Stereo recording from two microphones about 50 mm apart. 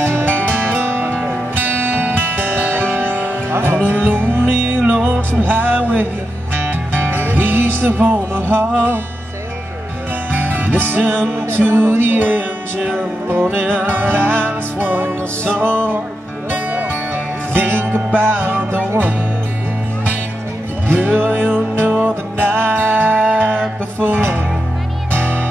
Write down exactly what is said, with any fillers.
On a lonely, lonesome highway east of Omaha, listen to the engine moaning out I swung the song. Think about the one, the girl you know the night before.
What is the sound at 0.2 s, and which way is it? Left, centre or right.
Music, right.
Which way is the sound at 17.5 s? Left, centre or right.
Right.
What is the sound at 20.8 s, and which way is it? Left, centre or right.
Music, right.